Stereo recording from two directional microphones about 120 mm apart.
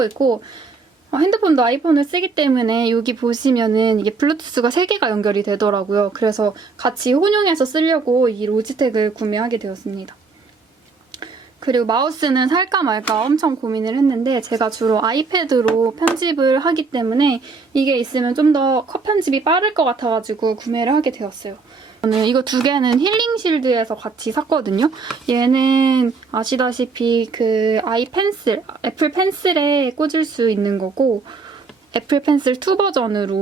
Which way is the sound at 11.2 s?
40° right (ahead or behind).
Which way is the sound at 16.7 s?
35° right (ahead or behind).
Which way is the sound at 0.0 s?
35° right (ahead or behind).